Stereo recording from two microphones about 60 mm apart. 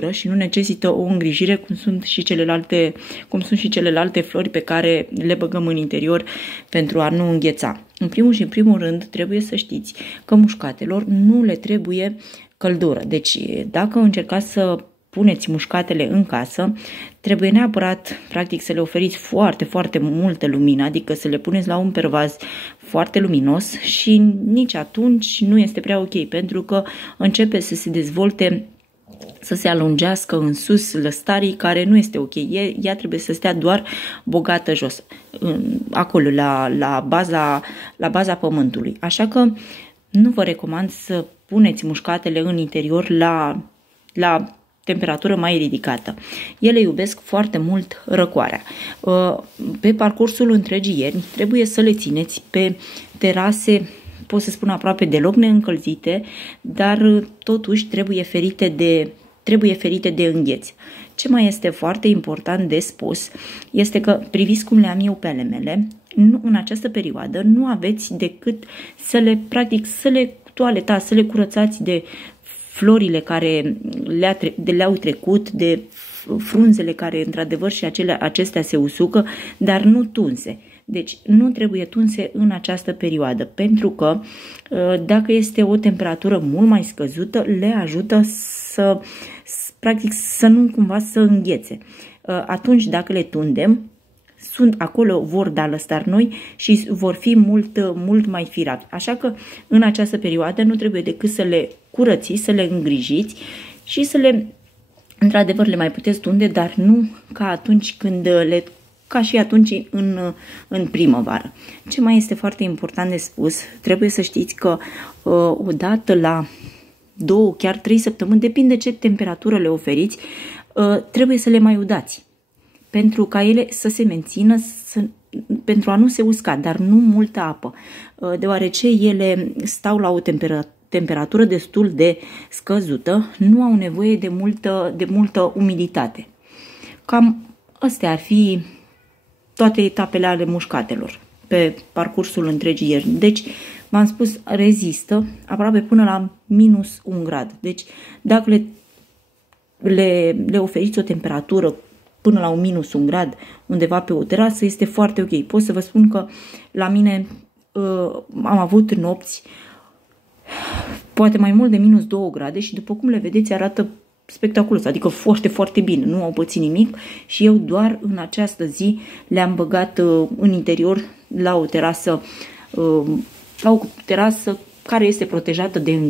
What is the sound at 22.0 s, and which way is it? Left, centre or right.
Speech, right.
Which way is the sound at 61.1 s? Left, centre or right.
Right.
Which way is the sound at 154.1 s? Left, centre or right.
Right.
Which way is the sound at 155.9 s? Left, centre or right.
Right.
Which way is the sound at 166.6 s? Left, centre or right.
Centre.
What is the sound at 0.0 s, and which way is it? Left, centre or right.
Speech, right.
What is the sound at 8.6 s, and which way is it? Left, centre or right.
Speech, right.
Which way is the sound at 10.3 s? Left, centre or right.
Right.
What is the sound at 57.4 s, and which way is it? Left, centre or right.
Speech, right.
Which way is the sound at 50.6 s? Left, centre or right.
Right.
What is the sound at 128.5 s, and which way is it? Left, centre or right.
Speech, right.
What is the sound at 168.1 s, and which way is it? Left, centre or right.
Speech, right.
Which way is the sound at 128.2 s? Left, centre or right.
Right.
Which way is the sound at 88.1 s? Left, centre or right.
Right.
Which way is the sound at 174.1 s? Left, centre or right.
Right.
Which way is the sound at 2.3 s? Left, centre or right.
Centre.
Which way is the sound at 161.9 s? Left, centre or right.
Right.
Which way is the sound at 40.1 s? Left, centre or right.
Right.